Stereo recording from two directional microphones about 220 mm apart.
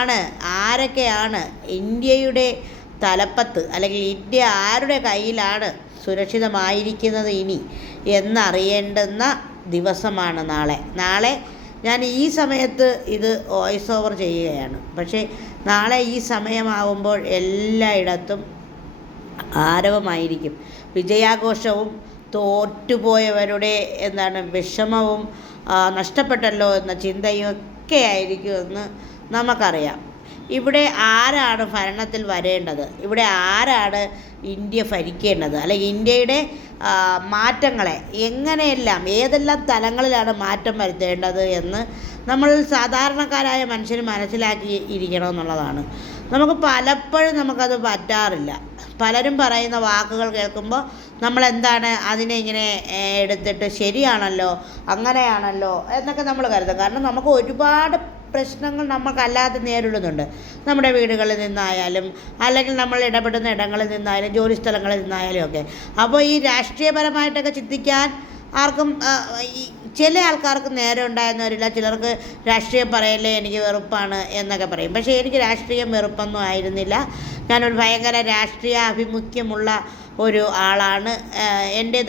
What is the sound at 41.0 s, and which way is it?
A woman's voice, 5° left (ahead or behind).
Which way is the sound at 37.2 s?
50° left (ahead or behind).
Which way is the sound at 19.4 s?
5° left (ahead or behind).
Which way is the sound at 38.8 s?
5° left (ahead or behind).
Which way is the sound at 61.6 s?
5° left (ahead or behind).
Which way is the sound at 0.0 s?
5° left (ahead or behind).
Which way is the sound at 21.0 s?
5° left (ahead or behind).